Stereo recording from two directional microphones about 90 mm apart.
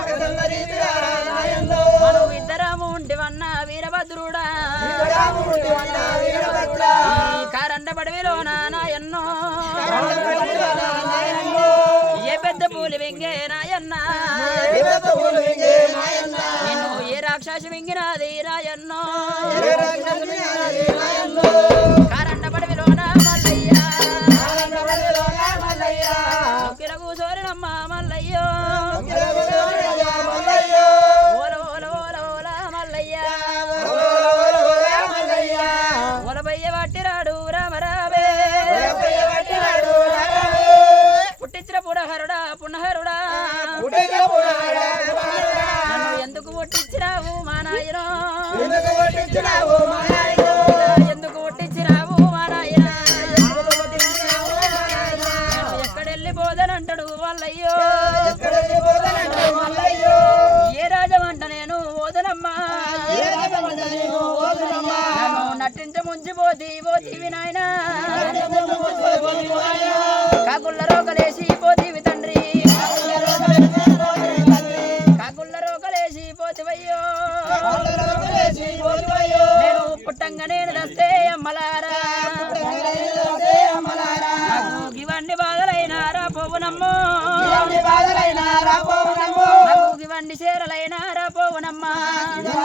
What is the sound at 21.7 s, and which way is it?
Tabla, centre (ahead or behind).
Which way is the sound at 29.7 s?
30° left (ahead or behind).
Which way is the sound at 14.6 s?
25° left (ahead or behind).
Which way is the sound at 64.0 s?
55° left (ahead or behind).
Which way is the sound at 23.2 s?
10° left (ahead or behind).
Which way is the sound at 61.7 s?
5° left (ahead or behind).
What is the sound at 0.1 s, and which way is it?
Chant, 25° left (ahead or behind).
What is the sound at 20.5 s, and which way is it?
Music, 35° left (ahead or behind).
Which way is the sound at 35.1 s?
25° left (ahead or behind).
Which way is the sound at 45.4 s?
20° left (ahead or behind).